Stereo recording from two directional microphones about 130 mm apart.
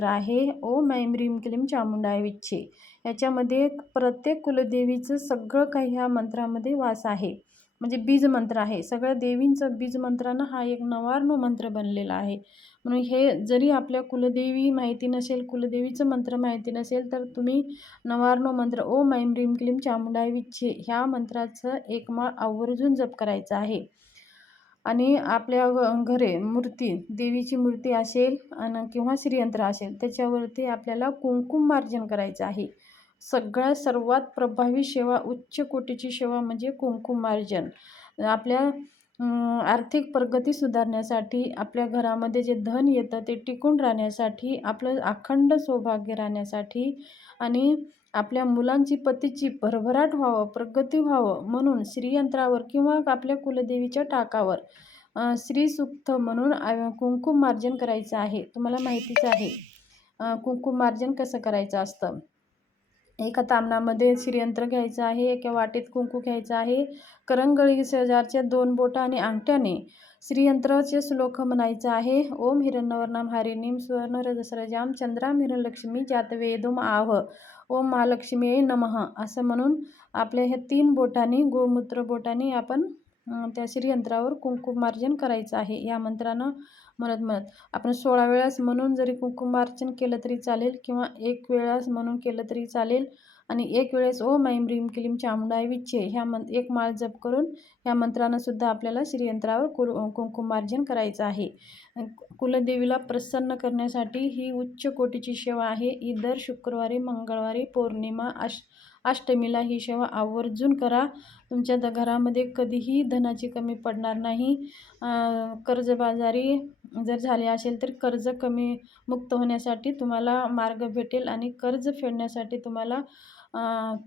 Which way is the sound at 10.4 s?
40° left (ahead or behind).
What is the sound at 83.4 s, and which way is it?
A woman's voice, 25° left (ahead or behind).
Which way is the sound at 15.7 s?
30° left (ahead or behind).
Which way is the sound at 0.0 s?
20° left (ahead or behind).